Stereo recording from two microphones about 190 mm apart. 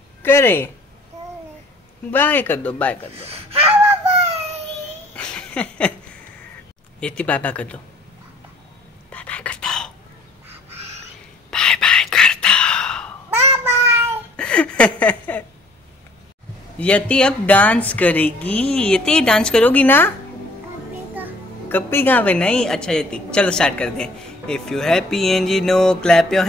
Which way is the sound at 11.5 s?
5° left (ahead or behind).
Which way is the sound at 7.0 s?
5° left (ahead or behind).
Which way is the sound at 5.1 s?
5° left (ahead or behind).